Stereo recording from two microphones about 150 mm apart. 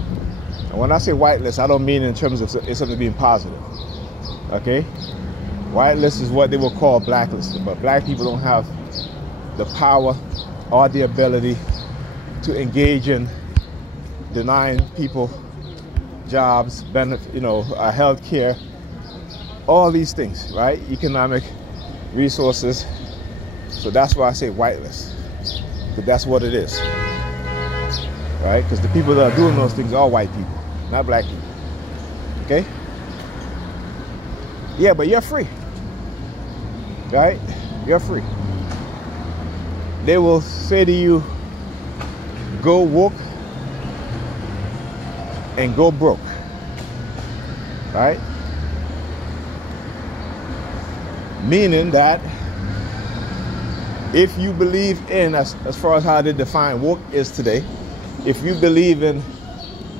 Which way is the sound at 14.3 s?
35° right (ahead or behind).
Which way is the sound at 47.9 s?
45° right (ahead or behind).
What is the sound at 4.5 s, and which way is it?
Speech, 35° right (ahead or behind).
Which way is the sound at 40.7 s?
30° right (ahead or behind).